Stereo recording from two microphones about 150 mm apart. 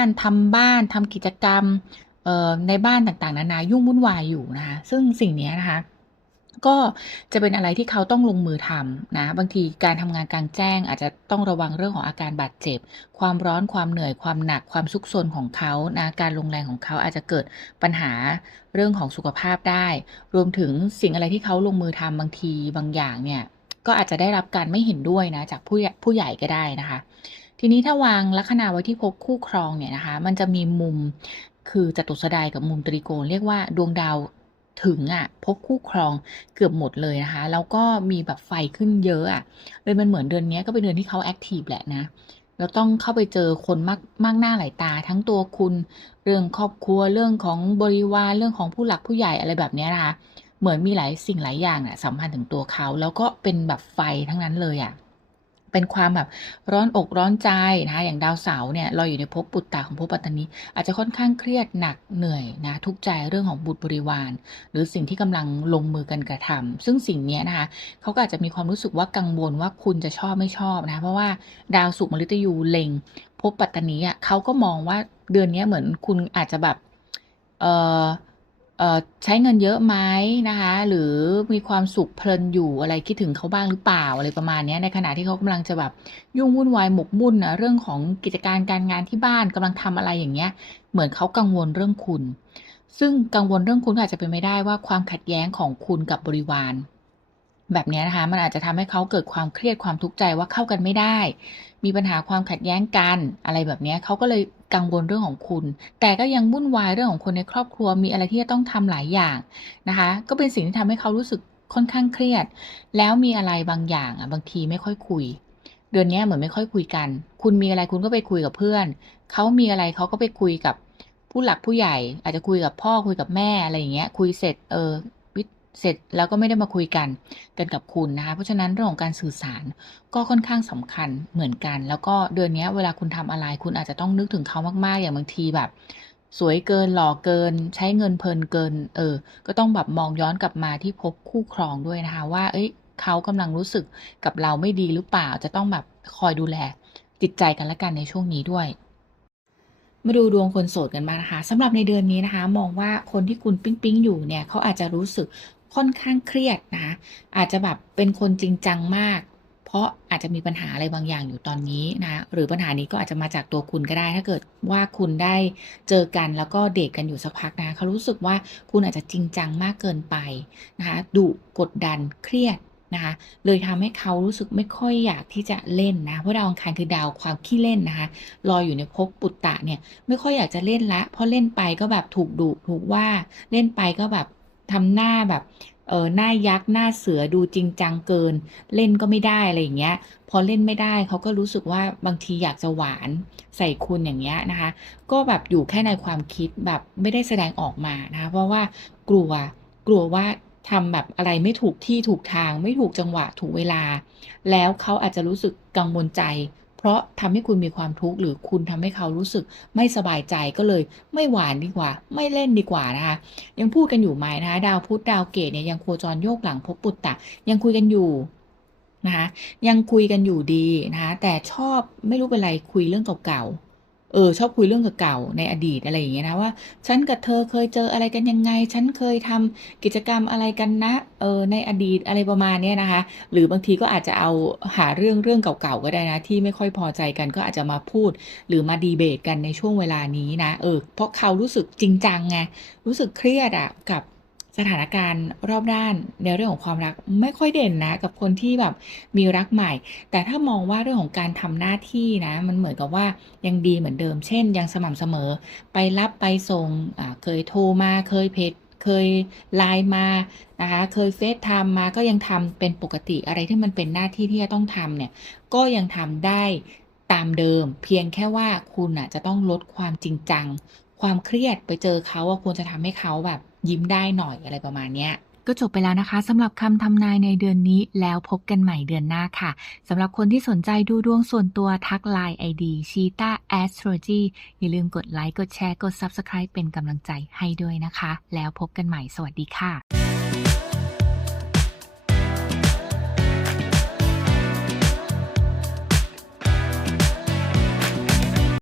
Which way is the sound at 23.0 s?
35° left (ahead or behind).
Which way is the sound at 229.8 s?
45° left (ahead or behind).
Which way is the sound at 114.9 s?
30° left (ahead or behind).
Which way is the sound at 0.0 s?
35° left (ahead or behind).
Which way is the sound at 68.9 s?
35° left (ahead or behind).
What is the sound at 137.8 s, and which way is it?
A woman's voice, 30° left (ahead or behind).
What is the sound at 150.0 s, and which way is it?
A woman's voice, 45° left (ahead or behind).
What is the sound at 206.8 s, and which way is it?
Speech, 45° left (ahead or behind).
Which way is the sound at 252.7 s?
45° left (ahead or behind).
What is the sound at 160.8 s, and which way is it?
Speech, 50° left (ahead or behind).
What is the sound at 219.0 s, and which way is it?
Speech, 50° left (ahead or behind).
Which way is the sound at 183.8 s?
45° left (ahead or behind).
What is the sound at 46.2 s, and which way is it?
Speech, 30° left (ahead or behind).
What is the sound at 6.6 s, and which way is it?
Speech, 35° left (ahead or behind).